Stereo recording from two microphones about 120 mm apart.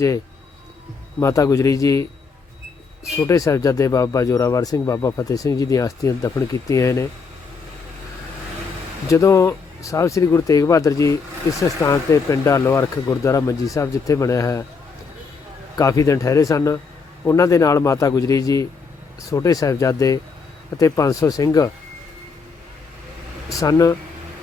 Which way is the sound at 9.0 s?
25° left (ahead or behind).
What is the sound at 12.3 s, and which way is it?
Speech, 25° left (ahead or behind).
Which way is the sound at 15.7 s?
30° left (ahead or behind).